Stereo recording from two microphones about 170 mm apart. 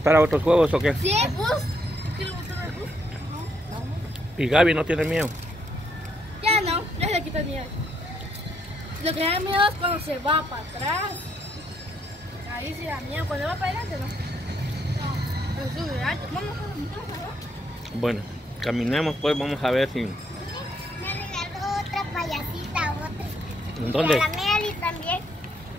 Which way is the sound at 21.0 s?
10° left (ahead or behind).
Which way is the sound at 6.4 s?
35° right (ahead or behind).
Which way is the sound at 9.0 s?
35° right (ahead or behind).